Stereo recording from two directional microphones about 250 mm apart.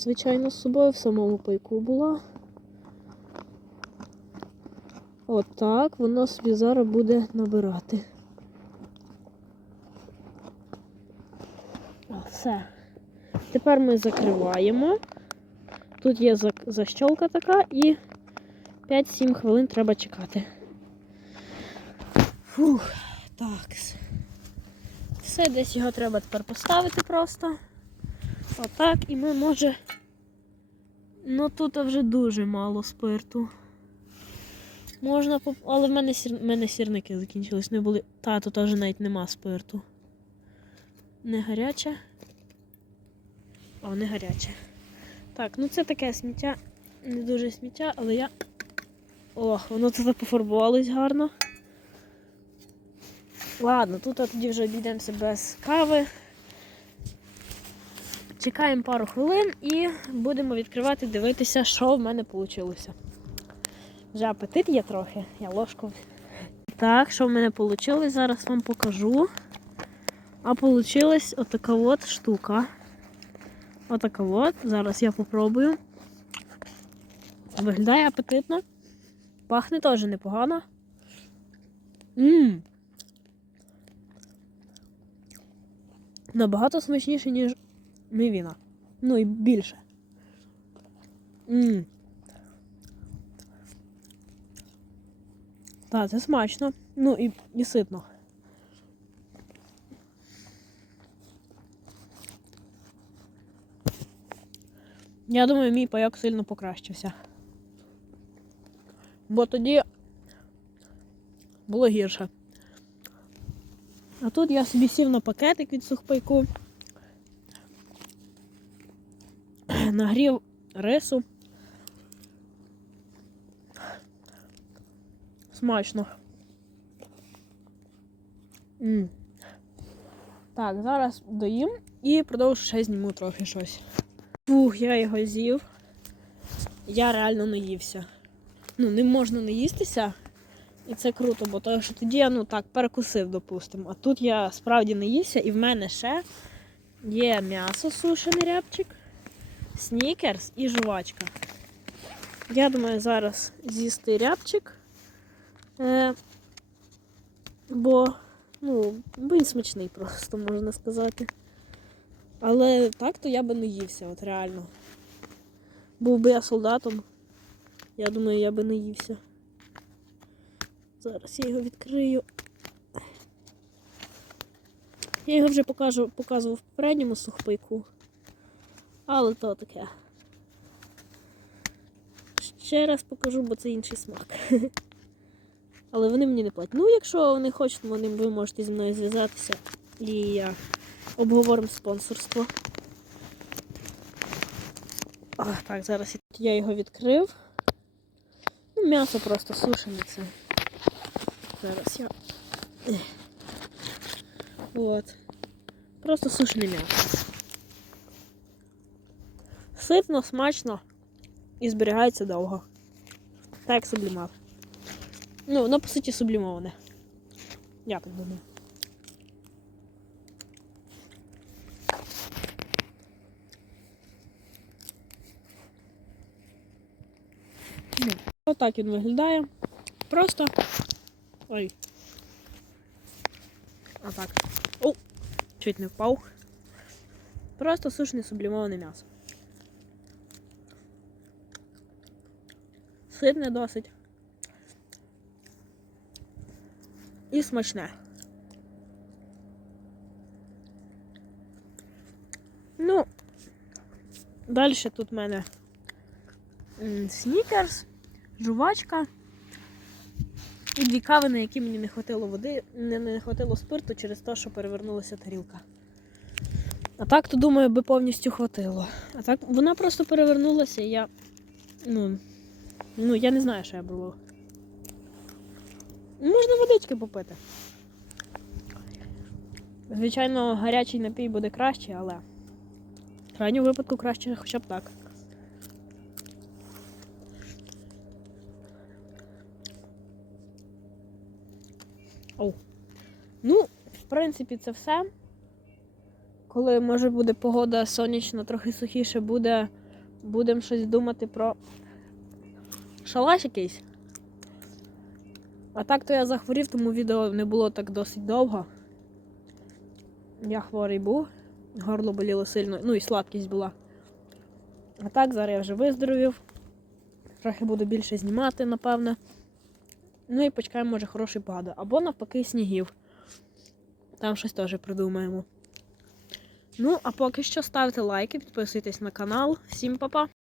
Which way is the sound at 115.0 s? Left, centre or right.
Left.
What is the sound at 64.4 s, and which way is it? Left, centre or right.
Speech, centre.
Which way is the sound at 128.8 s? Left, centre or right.
Centre.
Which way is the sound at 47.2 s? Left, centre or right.
Centre.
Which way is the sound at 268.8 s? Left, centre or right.
Left.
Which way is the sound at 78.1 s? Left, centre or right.
Left.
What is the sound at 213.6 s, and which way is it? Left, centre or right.
Speech, centre.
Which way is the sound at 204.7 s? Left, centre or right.
Right.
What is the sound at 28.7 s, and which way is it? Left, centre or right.
Speech, centre.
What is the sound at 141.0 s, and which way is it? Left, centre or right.
Speech, centre.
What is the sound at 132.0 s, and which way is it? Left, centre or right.
Speech, centre.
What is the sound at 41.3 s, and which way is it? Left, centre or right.
Speech, centre.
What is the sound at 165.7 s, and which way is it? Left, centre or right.
Speech, centre.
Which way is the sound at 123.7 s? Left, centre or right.
Centre.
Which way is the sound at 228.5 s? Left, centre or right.
Right.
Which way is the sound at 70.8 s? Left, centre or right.
Centre.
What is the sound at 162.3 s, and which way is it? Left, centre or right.
Speech, right.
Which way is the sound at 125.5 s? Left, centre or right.
Centre.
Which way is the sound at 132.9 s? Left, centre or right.
Centre.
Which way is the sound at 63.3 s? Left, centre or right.
Centre.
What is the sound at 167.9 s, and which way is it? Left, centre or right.
Speech, right.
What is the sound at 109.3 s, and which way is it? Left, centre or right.
Speech, centre.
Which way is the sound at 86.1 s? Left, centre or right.
Centre.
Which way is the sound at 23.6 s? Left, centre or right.
Right.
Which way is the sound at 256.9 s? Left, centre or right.
Centre.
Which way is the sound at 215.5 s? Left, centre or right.
Centre.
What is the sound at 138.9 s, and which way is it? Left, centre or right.
Speech, right.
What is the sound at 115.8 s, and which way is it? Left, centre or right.
Speech, left.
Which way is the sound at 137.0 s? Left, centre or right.
Centre.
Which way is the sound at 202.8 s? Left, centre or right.
Right.